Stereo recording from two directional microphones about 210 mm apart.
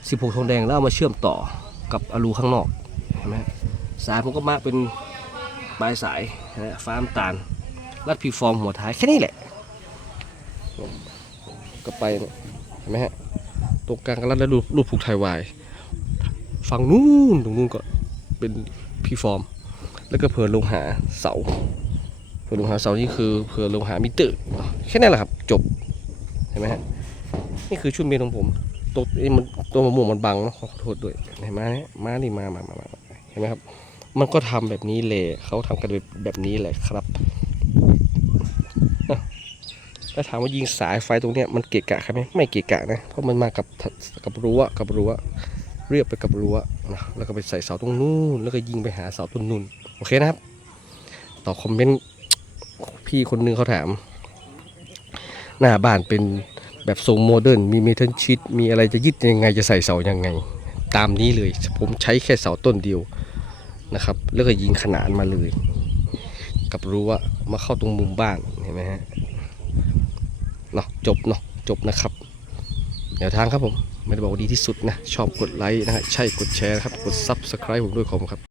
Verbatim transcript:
สิบหกทองแดงแล้วเอามาเชื่อมต่อกับอะลูข้างนอกเห็นไหมสายผมก็มาร์กเป็นปลายสายนะฟ้าน้ำตาลรัดพีฟอร์มหัวท้ายแค่นี้แหละก็ไปเห็นไหมฮะตรงกลางก็รัดแล้วรูปรูปผูกไทยวายฝั่งนู้นตรงนู้นก็เป็นพีฟอร์มแล้วก็เผื่อลงหาเสาเผื่อลงหาเสานี่คือเผื่อลงหามิเตอร์แค่นั้นแหละครับจบเห็นไหมฮะนี่คือชุดเมนของผมตัวนี้มันตัวมะม่วงมันบังนะขอโทษด้วยเห็นไหมม้านี่มามามาเห็นไหมครับมันก็ทำแบบนี้เลยเขาทำกันแบบนี้แหละครับถ้าถามว่ายิงสายไฟตรงเนี้ยมันเกะกะใช่ไหมไม่เกะกะนะเพราะมันมากับกับรั้วกับรั้วเรียบไปกับรั้วนะแล้วก็ไปใส่เสาตรงนู้นแล้วก็ยิงไปหาเสาต้นนู้นโอเคนะครับต่อคอมเมนต์พี่คนนึงเขาถามหน้าบ้านเป็นแบบทรงโมเดิร์นมีเมทัลชีทมีอะไรจะยึดยังไงจะใส่เสายังไงตามนี้เลยผมใช้แค่เสาต้นเดียวนะครับแล้วก็ยิงขนานมาเลยกับรั้วมาเข้าตรงมุมบ้านเห็นไหมฮะเนาะจบเนาะจบนะครับแนวทางครับผมไม่ได้บอกว่าดีที่สุดนะชอบกดไลค์นะฮะใช่กดแชร์ครับกด ซับสไครบ์ ผมด้วยขอบคุณครับ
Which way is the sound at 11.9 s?
10° right (ahead or behind).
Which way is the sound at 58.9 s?
15° left (ahead or behind).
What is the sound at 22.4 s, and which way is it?
Speech, 10° right (ahead or behind).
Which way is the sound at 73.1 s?
10° right (ahead or behind).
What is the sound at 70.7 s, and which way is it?
Speech, 5° right (ahead or behind).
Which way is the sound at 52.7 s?
15° left (ahead or behind).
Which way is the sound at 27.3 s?
Centre (ahead or behind).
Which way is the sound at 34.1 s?
5° left (ahead or behind).